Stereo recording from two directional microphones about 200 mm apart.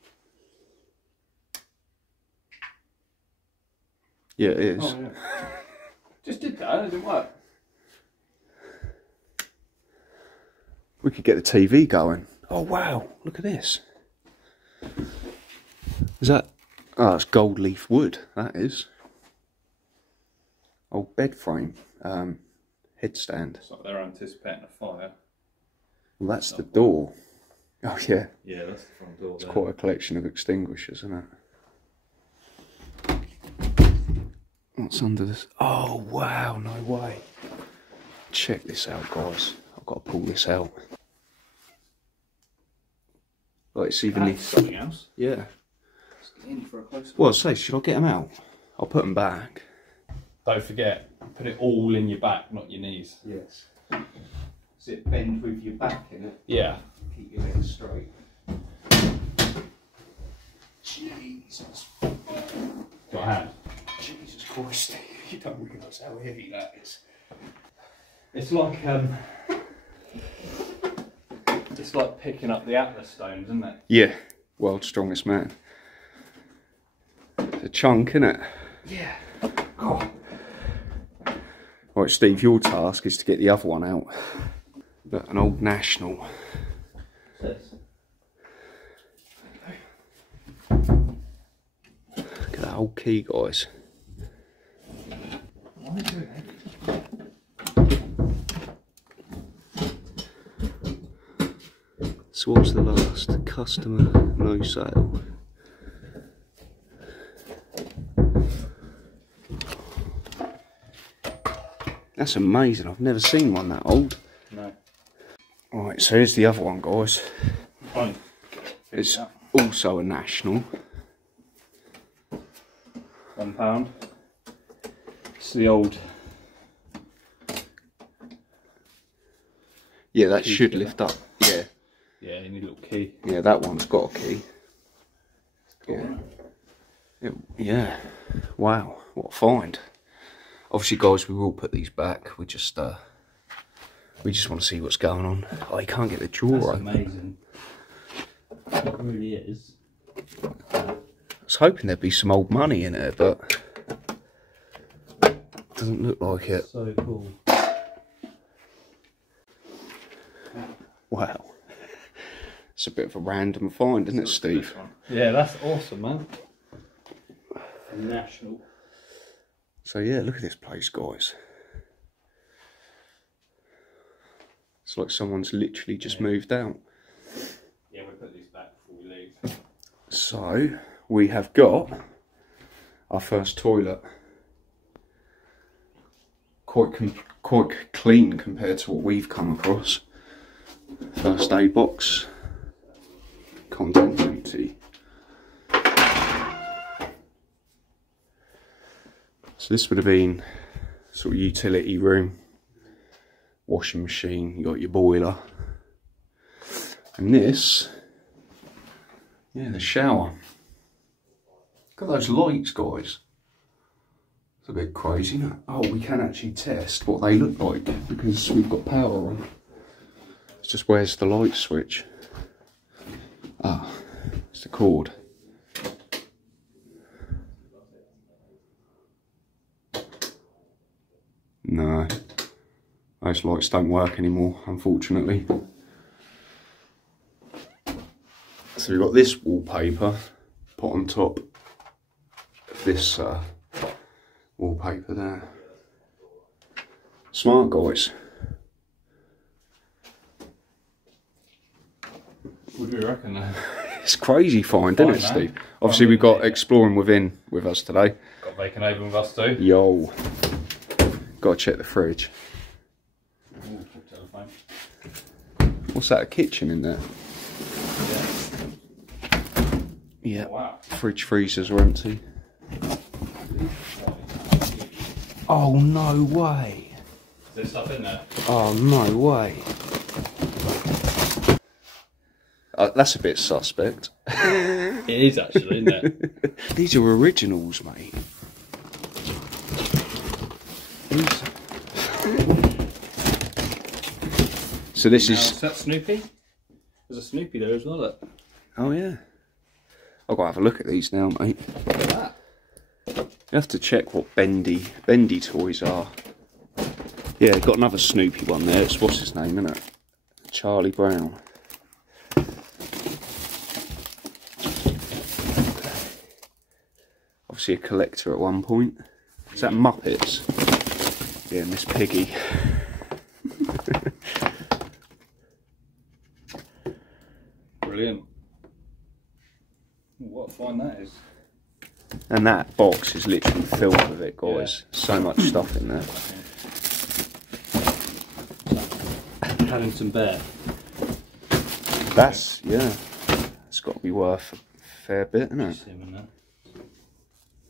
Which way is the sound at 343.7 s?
10° right (ahead or behind).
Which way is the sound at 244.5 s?
Centre (ahead or behind).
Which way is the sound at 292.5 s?
45° right (ahead or behind).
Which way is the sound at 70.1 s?
40° right (ahead or behind).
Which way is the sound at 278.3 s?
30° left (ahead or behind).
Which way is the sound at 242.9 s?
5° left (ahead or behind).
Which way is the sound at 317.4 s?
5° right (ahead or behind).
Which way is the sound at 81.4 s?
10° right (ahead or behind).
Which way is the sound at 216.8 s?
20° right (ahead or behind).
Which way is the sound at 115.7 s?
10° right (ahead or behind).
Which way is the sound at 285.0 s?
35° right (ahead or behind).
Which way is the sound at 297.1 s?
30° right (ahead or behind).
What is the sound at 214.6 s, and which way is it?
Speech, 5° right (ahead or behind).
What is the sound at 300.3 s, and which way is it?
Speech, 5° right (ahead or behind).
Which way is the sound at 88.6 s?
Centre (ahead or behind).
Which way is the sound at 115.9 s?
10° left (ahead or behind).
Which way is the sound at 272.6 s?
35° left (ahead or behind).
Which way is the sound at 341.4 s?
20° right (ahead or behind).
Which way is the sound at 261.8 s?
15° left (ahead or behind).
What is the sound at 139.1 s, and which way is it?
Speech, centre (ahead or behind).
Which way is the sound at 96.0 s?
Centre (ahead or behind).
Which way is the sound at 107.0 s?
5° right (ahead or behind).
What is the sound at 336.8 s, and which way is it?
Crumpling, 60° right (ahead or behind).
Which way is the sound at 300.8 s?
25° right (ahead or behind).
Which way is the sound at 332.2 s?
10° right (ahead or behind).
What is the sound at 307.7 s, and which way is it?
Speech, 40° right (ahead or behind).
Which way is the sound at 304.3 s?
Centre (ahead or behind).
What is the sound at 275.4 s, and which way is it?
Speech, 25° left (ahead or behind).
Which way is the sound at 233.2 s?
5° right (ahead or behind).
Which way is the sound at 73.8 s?
Centre (ahead or behind).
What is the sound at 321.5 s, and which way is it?
Speech, 10° right (ahead or behind).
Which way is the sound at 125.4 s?
25° left (ahead or behind).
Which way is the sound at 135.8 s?
5° right (ahead or behind).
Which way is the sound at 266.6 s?
25° left (ahead or behind).